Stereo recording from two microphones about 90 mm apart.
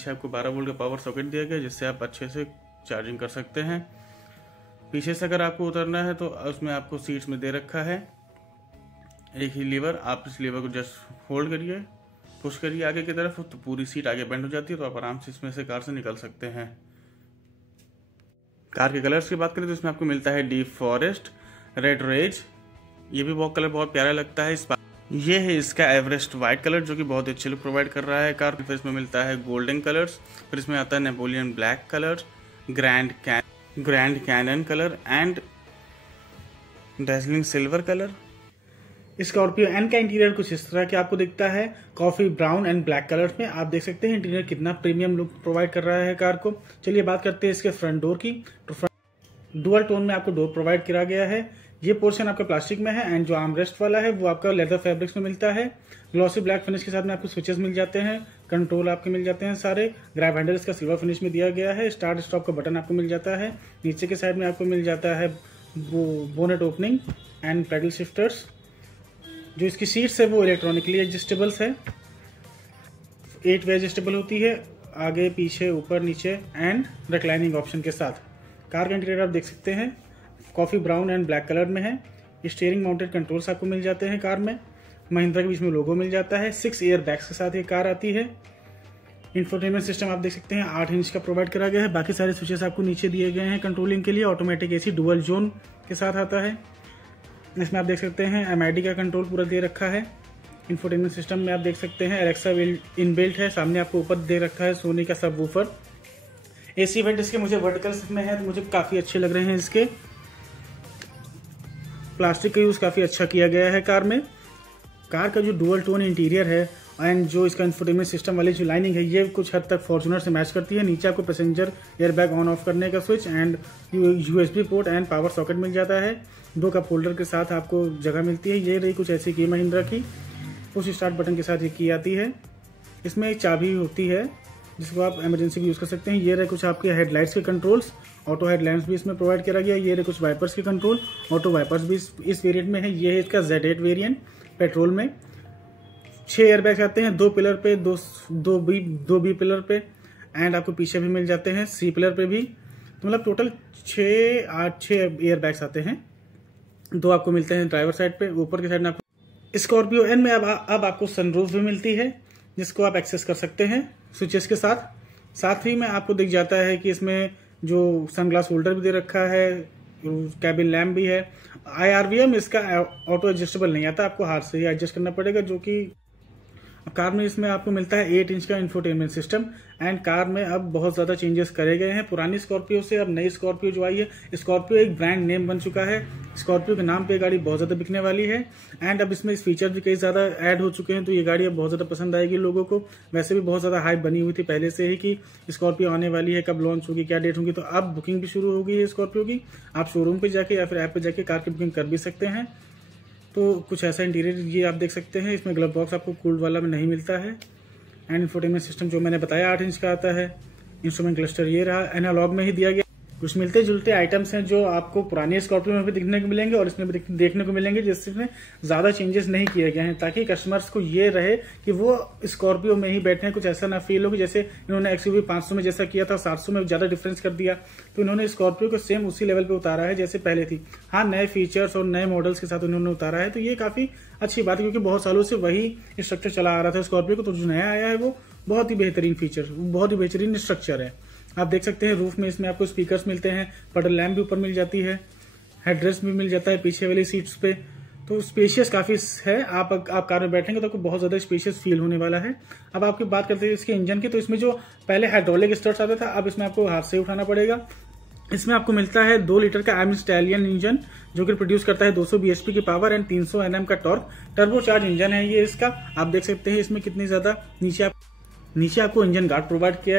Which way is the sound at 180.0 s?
25° left (ahead or behind).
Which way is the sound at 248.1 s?
30° left (ahead or behind).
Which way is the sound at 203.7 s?
25° left (ahead or behind).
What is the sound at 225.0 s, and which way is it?
Speech, 25° left (ahead or behind).